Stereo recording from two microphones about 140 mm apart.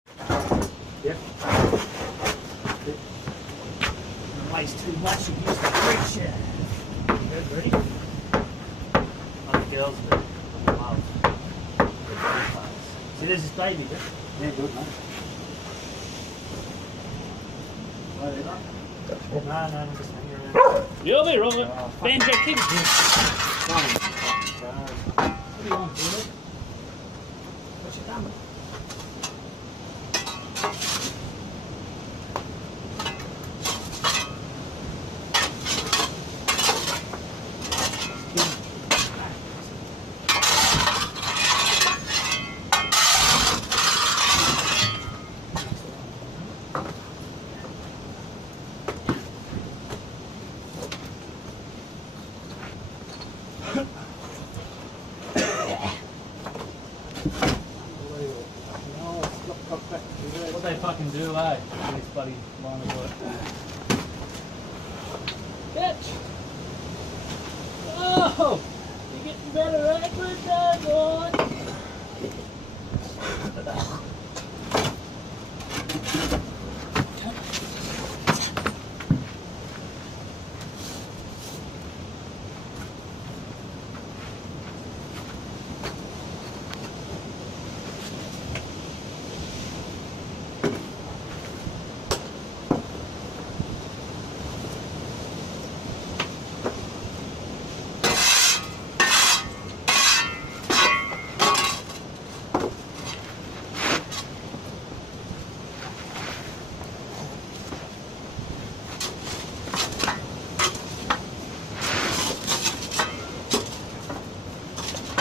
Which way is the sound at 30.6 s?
Centre (ahead or behind).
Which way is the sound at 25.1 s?
5° right (ahead or behind).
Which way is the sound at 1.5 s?
15° right (ahead or behind).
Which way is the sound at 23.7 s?
Centre (ahead or behind).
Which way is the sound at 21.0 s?
55° right (ahead or behind).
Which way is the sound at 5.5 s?
10° right (ahead or behind).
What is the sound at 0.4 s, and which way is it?
Vehicle, 10° right (ahead or behind).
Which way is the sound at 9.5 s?
20° right (ahead or behind).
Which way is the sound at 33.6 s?
5° right (ahead or behind).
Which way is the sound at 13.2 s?
30° right (ahead or behind).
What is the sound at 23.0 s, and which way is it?
Shatter, 15° right (ahead or behind).